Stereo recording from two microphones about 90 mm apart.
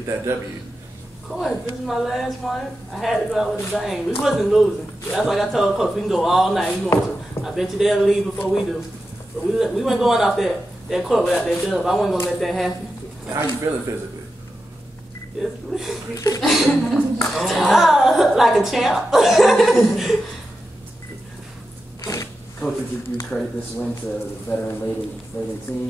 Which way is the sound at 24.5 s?
25° left (ahead or behind).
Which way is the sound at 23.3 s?
10° left (ahead or behind).